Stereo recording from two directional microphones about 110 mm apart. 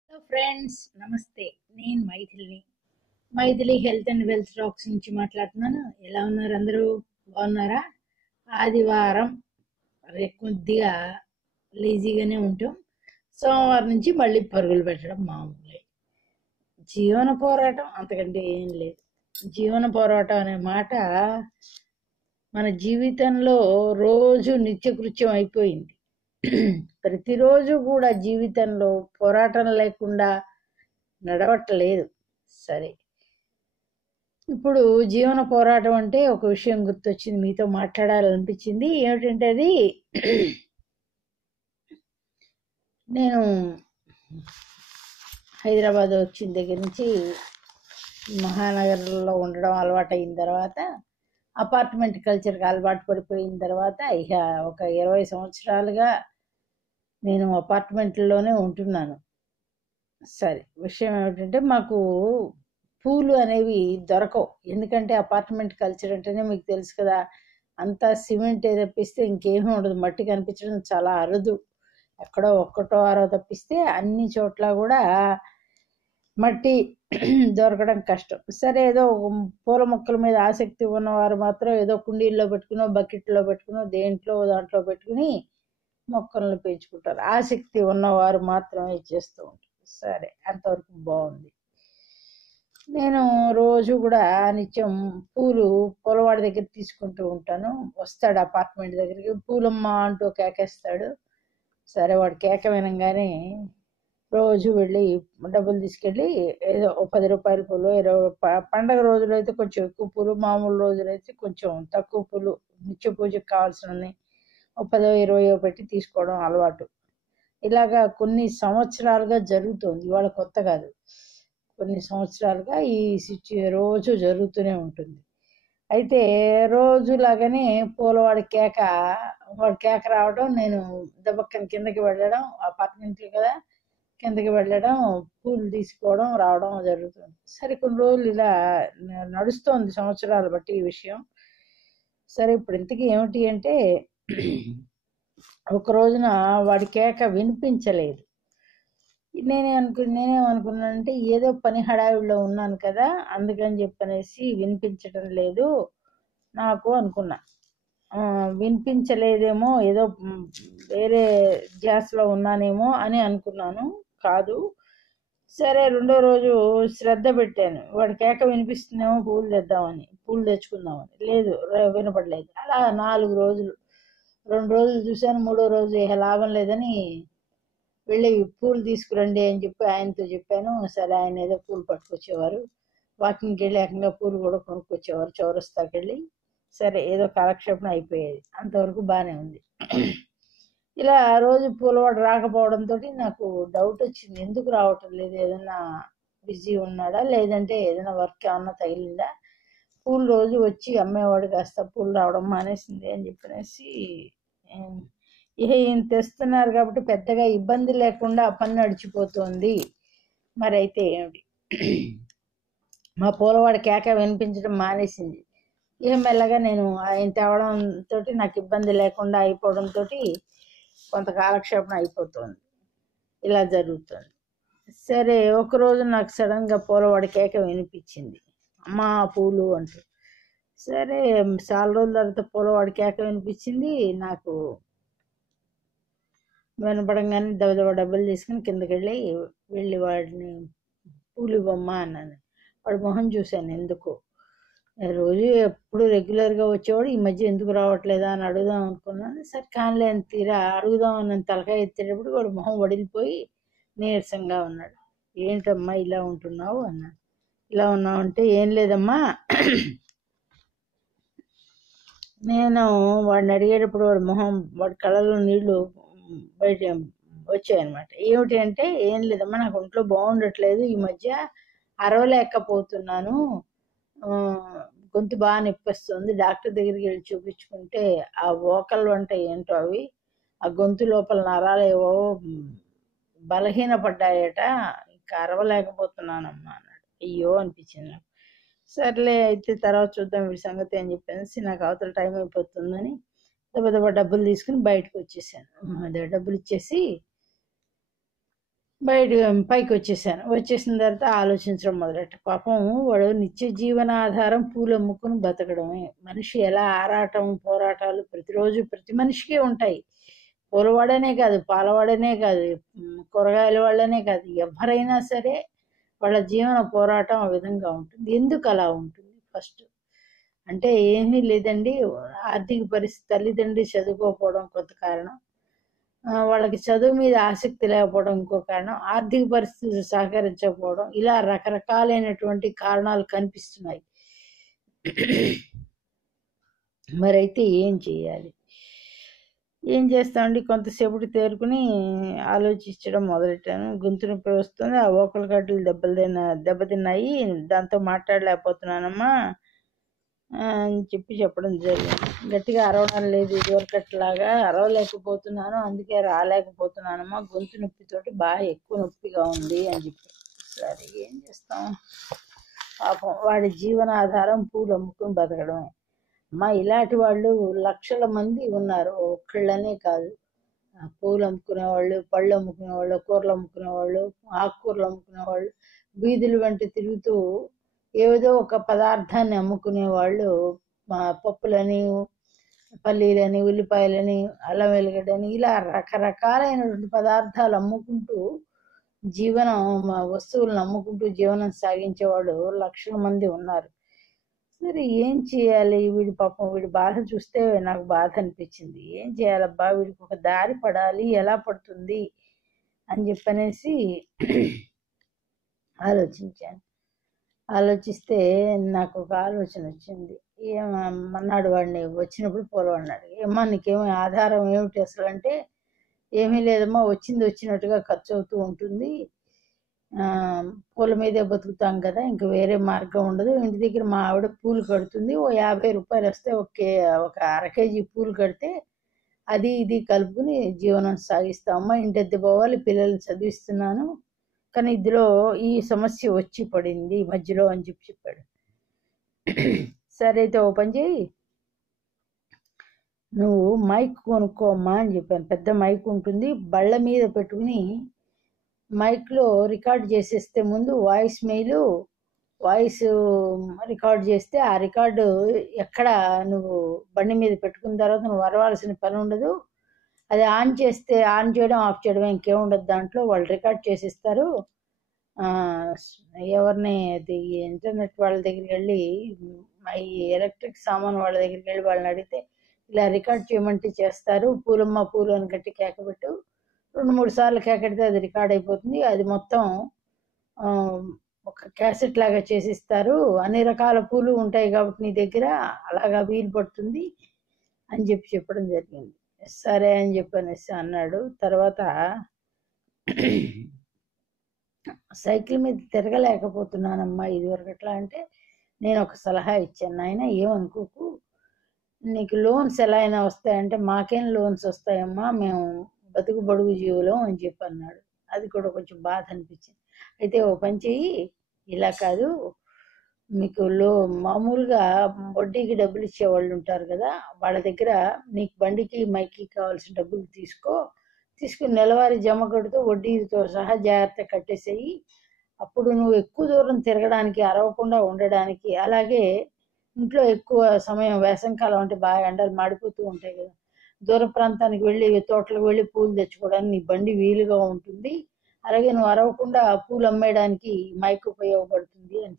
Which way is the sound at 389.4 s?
15° right (ahead or behind).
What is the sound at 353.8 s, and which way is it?
Speech, 35° right (ahead or behind).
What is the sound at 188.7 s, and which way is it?
A woman's voice, 25° right (ahead or behind).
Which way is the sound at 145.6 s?
35° right (ahead or behind).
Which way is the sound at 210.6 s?
20° right (ahead or behind).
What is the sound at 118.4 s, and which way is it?
Speech, 40° right (ahead or behind).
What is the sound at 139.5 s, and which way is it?
Speech, 45° right (ahead or behind).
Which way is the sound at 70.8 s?
25° right (ahead or behind).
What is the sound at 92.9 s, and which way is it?
Speech, 30° right (ahead or behind).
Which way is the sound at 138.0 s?
40° right (ahead or behind).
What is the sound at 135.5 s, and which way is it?
Speech, 20° right (ahead or behind).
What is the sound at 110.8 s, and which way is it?
A woman's voice, 45° right (ahead or behind).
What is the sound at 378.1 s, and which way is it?
A woman's voice, 20° right (ahead or behind).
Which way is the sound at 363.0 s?
20° right (ahead or behind).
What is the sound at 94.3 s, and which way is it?
A woman's voice, 25° right (ahead or behind).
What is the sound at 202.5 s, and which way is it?
A woman's voice, 40° right (ahead or behind).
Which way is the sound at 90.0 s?
30° right (ahead or behind).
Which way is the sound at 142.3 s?
35° right (ahead or behind).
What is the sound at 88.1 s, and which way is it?
Speech, 40° right (ahead or behind).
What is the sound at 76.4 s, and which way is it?
Speech, 30° right (ahead or behind).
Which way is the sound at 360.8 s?
30° right (ahead or behind).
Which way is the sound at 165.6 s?
45° right (ahead or behind).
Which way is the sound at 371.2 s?
15° right (ahead or behind).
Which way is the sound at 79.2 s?
40° right (ahead or behind).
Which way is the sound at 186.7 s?
40° right (ahead or behind).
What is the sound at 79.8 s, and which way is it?
Speech, 20° right (ahead or behind).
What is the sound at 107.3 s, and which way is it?
Speech, 30° right (ahead or behind).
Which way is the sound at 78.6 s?
25° right (ahead or behind).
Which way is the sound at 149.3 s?
35° right (ahead or behind).